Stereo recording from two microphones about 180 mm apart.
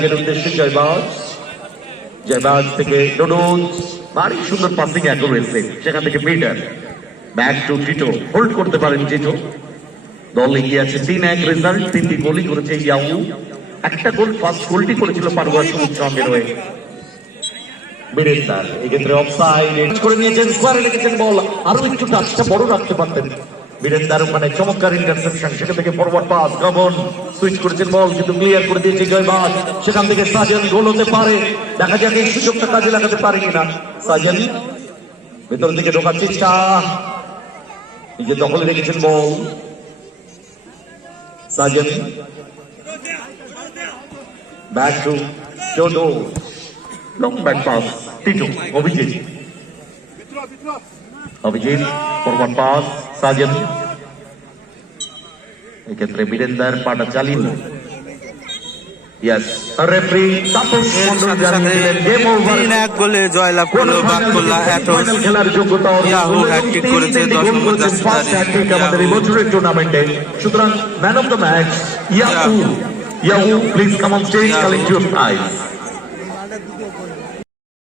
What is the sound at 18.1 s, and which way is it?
A man's voice, 35° right (ahead or behind).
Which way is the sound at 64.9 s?
20° right (ahead or behind).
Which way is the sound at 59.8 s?
15° right (ahead or behind).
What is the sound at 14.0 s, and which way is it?
A man's voice, 10° right (ahead or behind).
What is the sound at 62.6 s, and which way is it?
A man's voice, 5° left (ahead or behind).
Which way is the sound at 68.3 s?
15° right (ahead or behind).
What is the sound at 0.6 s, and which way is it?
A man's voice, 30° right (ahead or behind).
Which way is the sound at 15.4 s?
60° left (ahead or behind).